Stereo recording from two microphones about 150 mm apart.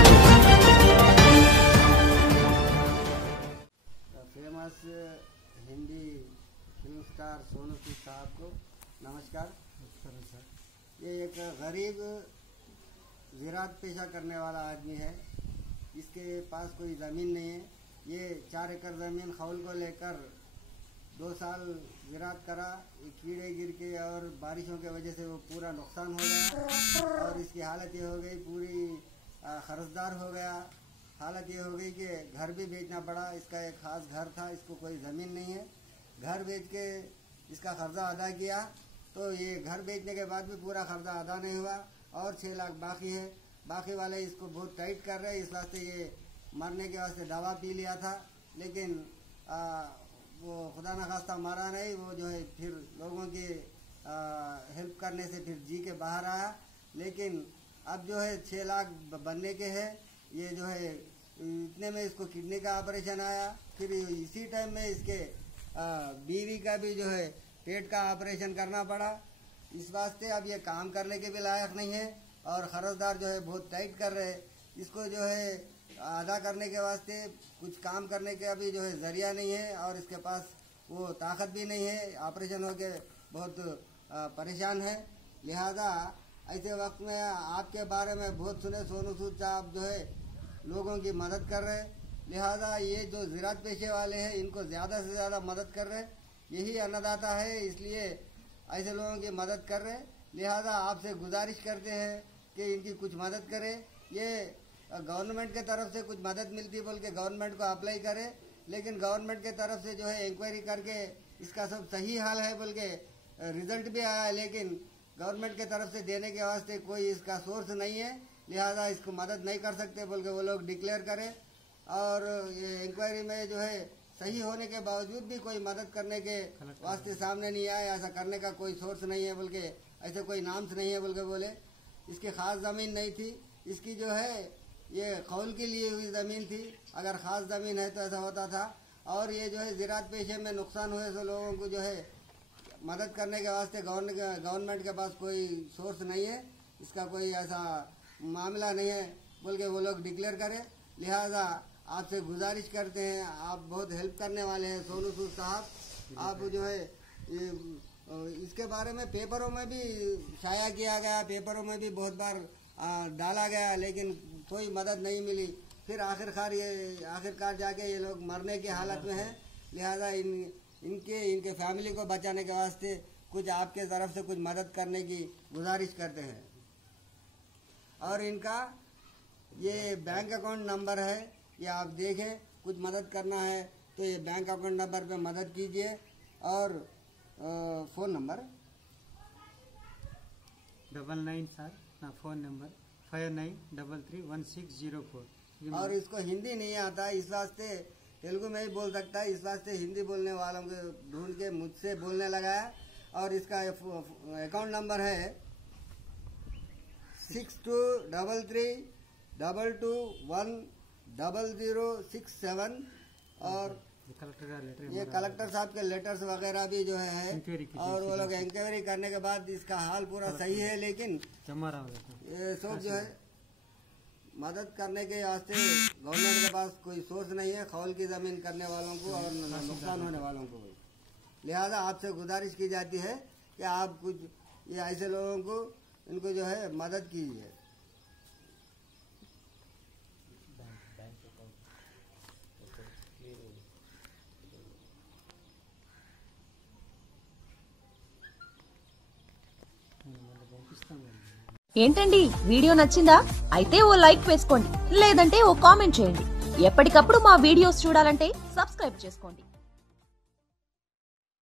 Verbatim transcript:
Famous Hindi film star Sonu Sood साहब को नमस्कार। नमस्कार सर। ये एक गरीब ज़राअत पेशा करने वाला आदमी है, इसके पास कोई ज़मीन नहीं है। ये चार एकड़ ज़मीन खौल को लेकर दो साल ज़राअत करा, ये कीड़े गिर के और बारिशों के वजह से वो पूरा नुकसान हो गया और इसकी हालत ये हो गई, पूरी कर्जदार हो गया। हालत ये हो गई कि घर भी बेचना पड़ा। इसका एक ख़ास घर था, इसको कोई ज़मीन नहीं है। घर बेच के इसका कर्जा अदा किया, तो ये घर बेचने के बाद भी पूरा कर्जा अदा नहीं हुआ और छः लाख बाकी है। बाकी वाले इसको बहुत टाइट कर रहे हैं, इस वास्ते ये मरने के वास्ते दवा पी लिया था, लेकिन आ, वो खुदा न खास्ता मरा नहीं। वो जो है फिर लोगों की हेल्प करने से फिर जी के बाहर आया। लेकिन अब जो है छः लाख बनने के हैं। ये जो है इतने में इसको किडनी का ऑपरेशन आया, फिर इसी टाइम में इसके आ, बीवी का भी जो है पेट का ऑपरेशन करना पड़ा। इस वास्ते अब ये काम करने के भी लायक नहीं है और कर्जदार जो है बहुत टाइट कर रहे हैं। इसको जो है अदा करने के वास्ते कुछ काम करने का भी जो है ज़रिया नहीं है और इसके पास वो ताकत भी नहीं है। ऑपरेशन होके बहुत परेशान है। लिहाजा ऐसे वक्त में आपके बारे में बहुत सुने, सोनू सूद साहब जो है लोगों की मदद कर रहे हैं। लिहाजा ये जो ज़राअत पेशे वाले हैं इनको ज़्यादा से ज़्यादा मदद कर रहे हैं। यही अन्नदाता है, इसलिए ऐसे लोगों की मदद कर रहे हैं। लिहाजा आपसे गुजारिश करते हैं कि इनकी कुछ मदद करें। ये गवर्नमेंट के तरफ से कुछ मदद मिलती बोल के गवर्नमेंट को अप्लाई करे, लेकिन गवर्नमेंट के तरफ से जो है इंक्वायरी करके इसका सब सही हाल है बोल के रिजल्ट भी आया है, लेकिन गवर्नमेंट के तरफ से देने के वास्ते कोई इसका सोर्स नहीं है। लिहाजा इसको मदद नहीं कर सकते बोल के वो लोग डिक्लेयर करें और ये इंक्वायरी में जो है सही होने के बावजूद भी कोई मदद करने के वास्ते सामने नहीं आया। ऐसा करने का कोई सोर्स नहीं है बोल के, ऐसे कोई नाम्स नहीं है बोल के बोले। इसकी खास ज़मीन नहीं थी, इसकी जो है ये खौल के लिए हुई ज़मीन थी। अगर ख़ास ज़मीन है तो ऐसा होता था। और ये जो है ज़राअत पेशे में नुकसान हुए तो लोगों को जो है मदद करने के वास्ते गवर्नमेंट के पास कोई सोर्स नहीं है, इसका कोई ऐसा मामला नहीं है बोल के वो लोग डिक्लेयर करें। लिहाजा आपसे गुजारिश करते हैं, आप बहुत हेल्प करने वाले हैं सोनू सूद साहब, आप जो है ये इसके बारे में पेपरों में भी शाया किया गया, पेपरों में भी बहुत बार आ, डाला गया, लेकिन कोई मदद नहीं मिली। फिर आखिरकार ये आखिरकार जाके ये लोग मरने की हालत में हैं। लिहाजा इन इनके इनके फैमिली को बचाने के वास्ते कुछ आपके तरफ से कुछ मदद करने की गुजारिश करते हैं। और इनका ये बैंक अकाउंट नंबर है, ये आप देखें। कुछ मदद करना है तो ये बैंक अकाउंट नंबर पे मदद कीजिए। और आ, phone number double nine sir ना phone number five nine double three one six zero four. और इसको हिंदी नहीं आता, इस वास्ते तेलुगु में ही बोल सकता है, इस वास्ते हिंदी बोलने वालों को ढूंढ के मुझसे बोलने लगा है। और इसका अकाउंट नंबर है six to double three double two one double zero six seven. और कलेक्टर का लेटर, ये कलेक्टर साहब के लेटर्स वगैरह भी जो है और वो लोग इंक्वायरी करने के बाद इसका हाल पूरा सही है, लेकिन ये सब जो है मदद करने के वास्ते गवर्नमेंट के पास कोई सोर्स नहीं है खौल की ज़मीन करने वालों को और नुकसान होने वालों को। लिहाजा आपसे गुजारिश की जाती है कि आप कुछ ये ऐसे लोगों को इनको जो है मदद कीजिए। ఏంటండి వీడియో నచ్చిందా? అయితే ఓ లైక్ వేసుకోండి, లేదంటే ఓ కామెంట్ చేయండి. ఎప్పటికప్పుడు మా వీడియోస్ చూడాలంటే సబ్స్క్రైబ్ చేసుకోండి.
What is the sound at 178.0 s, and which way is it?
A man's voice, 15° right (ahead or behind).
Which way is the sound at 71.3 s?
25° right (ahead or behind).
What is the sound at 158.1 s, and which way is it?
A man's voice, 25° right (ahead or behind).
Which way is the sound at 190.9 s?
5° left (ahead or behind).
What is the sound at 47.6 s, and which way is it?
A man's voice, 25° right (ahead or behind).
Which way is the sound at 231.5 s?
30° right (ahead or behind).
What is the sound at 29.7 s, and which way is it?
A man's voice, 25° right (ahead or behind).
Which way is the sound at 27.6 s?
25° right (ahead or behind).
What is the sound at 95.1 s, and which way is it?
A man's voice, 30° right (ahead or behind).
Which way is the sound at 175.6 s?
25° right (ahead or behind).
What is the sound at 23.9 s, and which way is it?
A man's voice, 30° right (ahead or behind).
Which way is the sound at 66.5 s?
75° right (ahead or behind).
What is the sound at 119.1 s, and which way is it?
A man's voice, 25° right (ahead or behind).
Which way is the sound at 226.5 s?
30° right (ahead or behind).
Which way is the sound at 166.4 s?
20° right (ahead or behind).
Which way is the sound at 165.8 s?
20° right (ahead or behind).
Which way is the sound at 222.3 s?
40° right (ahead or behind).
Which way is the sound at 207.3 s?
20° right (ahead or behind).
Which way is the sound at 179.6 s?
25° right (ahead or behind).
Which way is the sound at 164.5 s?
40° right (ahead or behind).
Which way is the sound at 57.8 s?
25° right (ahead or behind).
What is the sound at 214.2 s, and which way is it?
Speech, 10° left (ahead or behind).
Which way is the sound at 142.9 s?
30° right (ahead or behind).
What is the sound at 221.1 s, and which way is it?
Speech, 5° right (ahead or behind).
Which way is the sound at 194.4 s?
35° right (ahead or behind).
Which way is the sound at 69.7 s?
35° right (ahead or behind).